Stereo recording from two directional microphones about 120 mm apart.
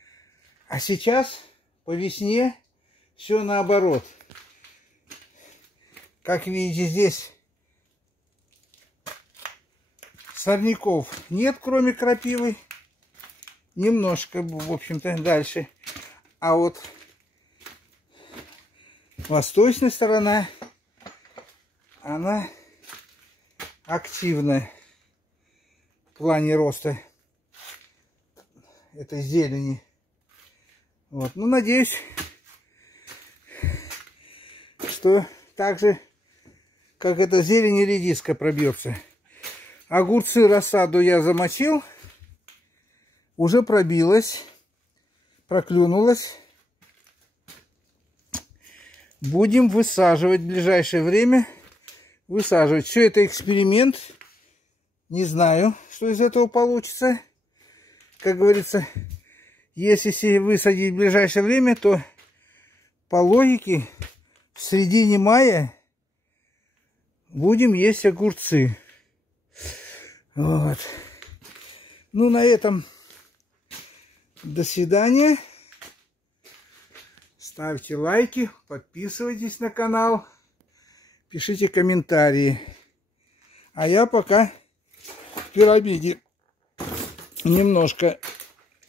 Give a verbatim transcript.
А сейчас по весне все наоборот. Как видите, здесь сорняков нет, кроме крапивы. Немножко, в общем-то, дальше. А вот восточная сторона, она активная в плане роста этой зелени. Вот. Ну, надеюсь, что так же, как эта зелень и редиска, пробьется. Огурцы рассаду я замочил. Уже пробилась. Проклюнулась. Будем высаживать в ближайшее время. Высаживать. Все это эксперимент. Не знаю, что из этого получится. Как говорится, если высадить в ближайшее время, то по логике в середине мая будем есть огурцы. Вот. Ну, на этом до свидания. Ставьте лайки, подписывайтесь на канал, пишите комментарии. А я пока в пирамиде немножко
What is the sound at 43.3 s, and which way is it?
Speech, 30° left (ahead or behind).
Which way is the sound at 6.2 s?
15° left (ahead or behind).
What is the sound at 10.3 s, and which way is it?
Speech, 20° left (ahead or behind).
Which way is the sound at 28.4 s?
30° left (ahead or behind).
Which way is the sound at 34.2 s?
45° left (ahead or behind).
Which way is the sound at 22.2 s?
20° left (ahead or behind).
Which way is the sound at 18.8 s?
40° left (ahead or behind).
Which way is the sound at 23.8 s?
20° left (ahead or behind).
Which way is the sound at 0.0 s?
30° left (ahead or behind).